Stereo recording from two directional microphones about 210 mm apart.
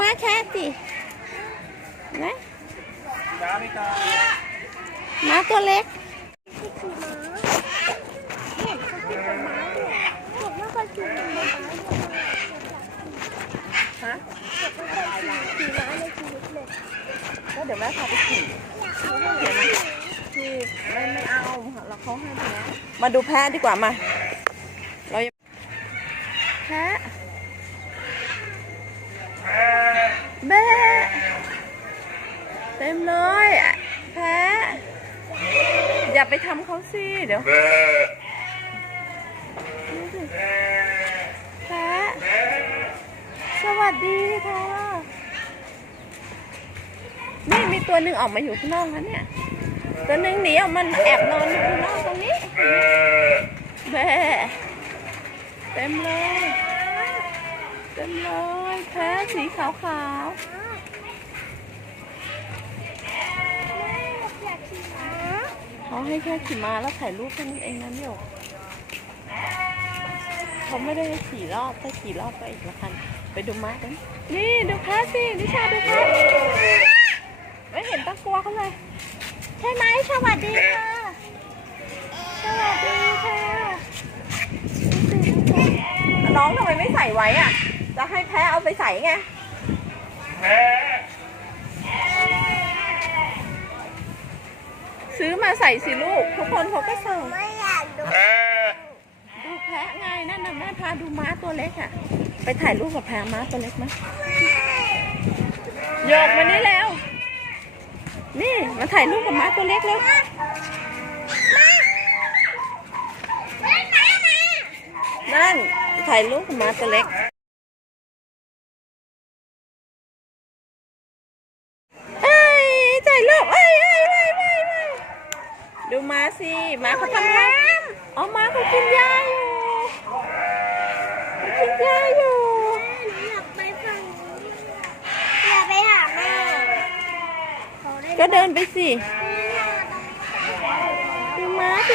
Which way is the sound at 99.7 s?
5° left (ahead or behind).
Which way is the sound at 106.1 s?
10° right (ahead or behind).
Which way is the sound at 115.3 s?
5° left (ahead or behind).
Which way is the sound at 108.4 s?
10° right (ahead or behind).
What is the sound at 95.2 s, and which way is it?
A woman's voice, 5° right (ahead or behind).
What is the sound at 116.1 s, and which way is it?
Speech, 5° left (ahead or behind).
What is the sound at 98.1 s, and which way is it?
Sheep, 20° right (ahead or behind).